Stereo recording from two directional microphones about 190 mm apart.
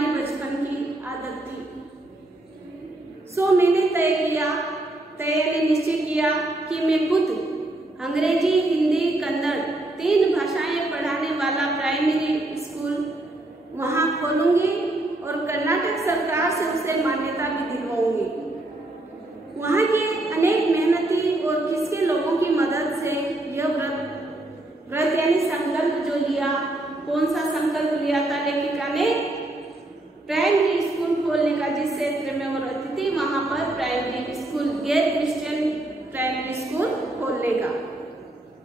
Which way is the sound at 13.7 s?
15° right (ahead or behind).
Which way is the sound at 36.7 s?
15° right (ahead or behind).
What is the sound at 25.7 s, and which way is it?
A woman's voice, centre (ahead or behind).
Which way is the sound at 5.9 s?
Centre (ahead or behind).